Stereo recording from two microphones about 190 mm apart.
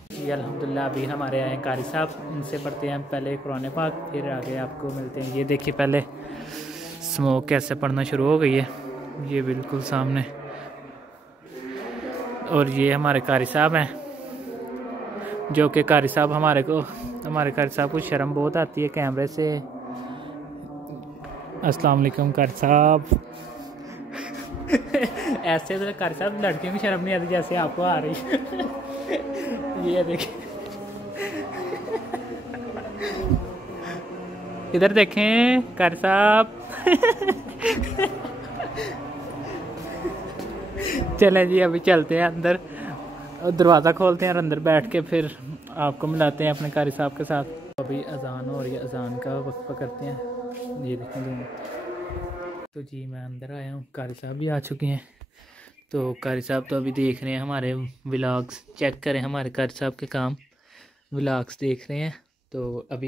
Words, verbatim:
जी अल्हम्दुलिल्लाह अभी हमारे आए कारी साहब, इनसे पढ़ते हैं हम पहले कुरान पाक, फिर आगे आपको मिलते हैं। ये देखिए पहले स्मोक कैसे पड़ना शुरू हो गई है, ये बिल्कुल सामने। और ये हमारे कारी साहब हैं, जो कि कारी साहब हमारे को हमारे कारी साहब को शर्म बहुत आती है कैमरे से। अस्सलाम वालेकुम कारी साहब। ऐसे तो कारी साहब लड़कियों की शर्म नहीं आती जैसे आपको आ रही है। ये देखिए इधर देखें कारी साहब। चलें जी अभी चलते हैं अंदर, दरवाज़ा खोलते हैं और अंदर बैठ के फिर आपको मिलाते हैं अपने कारी साहब के साथ। अभी अजान हो रही है, अजान का वक्फा करते हैं। ये देखें तो जी मैं अंदर आया हूँ, कारी साहब भी आ चुके हैं। तो कारी साहब तो अभी देख रहे हैं हमारे व्लॉग्स, चेक करें हमारे कारी साहब के काम, व्लॉग्स देख रहे हैं। तो अभी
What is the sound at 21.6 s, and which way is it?
Speech, 50° right (ahead or behind).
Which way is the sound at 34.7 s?
Centre (ahead or behind).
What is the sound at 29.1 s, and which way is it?
A man's voice, 5° right (ahead or behind).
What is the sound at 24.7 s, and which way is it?
Speech, centre (ahead or behind).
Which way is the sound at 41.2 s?
10° right (ahead or behind).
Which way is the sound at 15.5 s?
10° right (ahead or behind).